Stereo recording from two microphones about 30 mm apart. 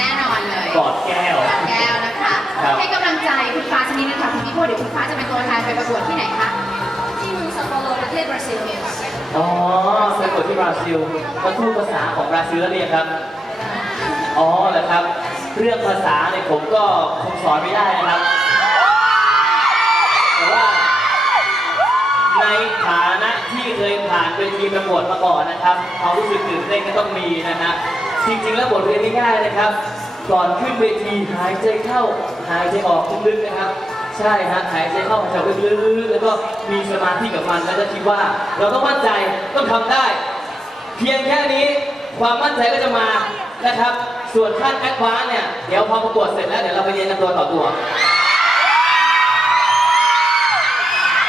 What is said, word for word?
แน่นอนเลยกอดแก้วกอดแก้วนะคะให้กำลังใจคุณฟ้าสักนิดนึงค่ะคุณนิโคเดี๋ยวคุณฟ้าจะเป็นตัวแทนไปประกวดที่ไหนคะที่เมืองซัปโปโรประเทศบราซิลอ๋อไปประกวดที่บราซิลก็พูดภาษาของบราซิลแล้วเรียนครับอ๋อเหรอครับเรื่องภาษาเนี่ยผมก็คงสอนไม่ได้นะครับแต่ว่าในฐานะที่เคยผ่านเป็นทีมประกวดมาก่อนนะครับความรู้สึกตื่นเต้นก็ต้องมีนะฮะจริงๆแล้วบทเรียนง่ายๆนะครับก่อนขึ้นเวทีหายใจเข้าหายใจออกลึกๆนะครับใช่ฮะหายใจเข้าหายใจออกลึกๆแล้วก็มีสมาธิกับมันแล้วจะคิดว่าเราต้องมั่นใจต้องทำได้เพียงแค่นี้ความมั่นใจก็จะมานะครับส่วนขั้นแอดวานซ์เนี่ยเดี๋ยวพอประกวดเสร็จแล้วเดี๋ยวเราไปเรียนกันตัวต่อตัว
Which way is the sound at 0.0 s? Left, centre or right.
Centre.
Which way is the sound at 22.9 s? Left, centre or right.
Centre.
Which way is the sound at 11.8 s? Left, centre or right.
Centre.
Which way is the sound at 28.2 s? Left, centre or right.
Centre.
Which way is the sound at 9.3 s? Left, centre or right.
Centre.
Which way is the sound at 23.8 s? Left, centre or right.
Centre.